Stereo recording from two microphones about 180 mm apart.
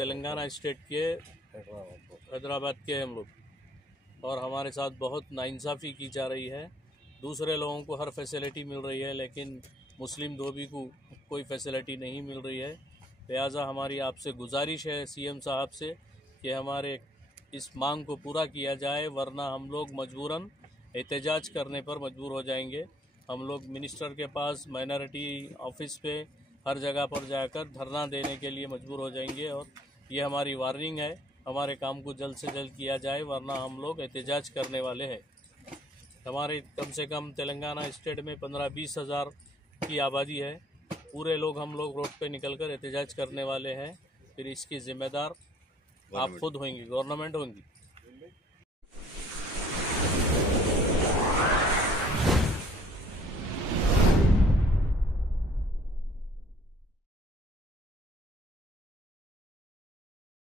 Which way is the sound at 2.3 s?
25° left (ahead or behind).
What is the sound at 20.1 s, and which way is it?
A man's voice, 25° left (ahead or behind).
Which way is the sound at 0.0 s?
20° left (ahead or behind).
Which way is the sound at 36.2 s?
25° left (ahead or behind).